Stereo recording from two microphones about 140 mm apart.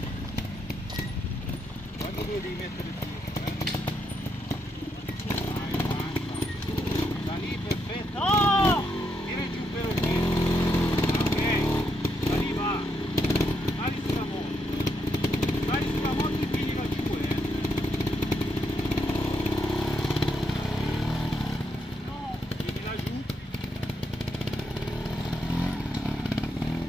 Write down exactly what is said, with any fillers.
Quando devi mettere giù? Dai, basta. Da lì perfetto. No! Tira giù per il giro. Ok, da lì va. Dai sulla moto. Dai sulla moto e tienilo giù, eh. No, tienila giù.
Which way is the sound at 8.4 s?
15° left (ahead or behind).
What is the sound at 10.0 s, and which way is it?
Vehicle, 15° left (ahead or behind).